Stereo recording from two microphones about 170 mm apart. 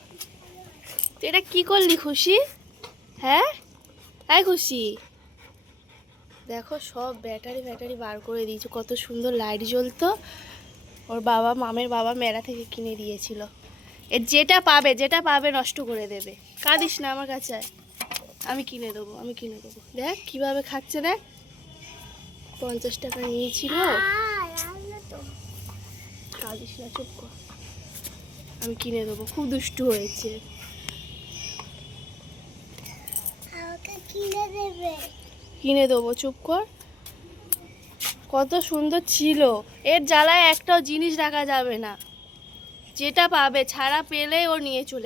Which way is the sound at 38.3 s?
5° right (ahead or behind).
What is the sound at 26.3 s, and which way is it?
Speech, 10° right (ahead or behind).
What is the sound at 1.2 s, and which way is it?
A woman's voice, 10° right (ahead or behind).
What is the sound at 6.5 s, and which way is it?
Speech, 15° right (ahead or behind).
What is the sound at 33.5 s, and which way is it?
Child singing, 65° right (ahead or behind).